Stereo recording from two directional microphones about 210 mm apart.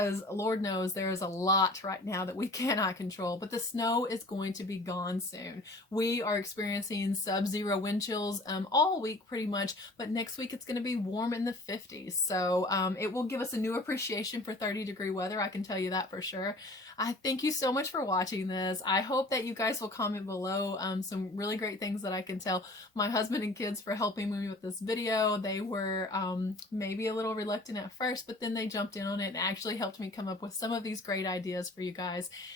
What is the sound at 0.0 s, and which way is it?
Speech, 15° left (ahead or behind).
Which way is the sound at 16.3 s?
20° left (ahead or behind).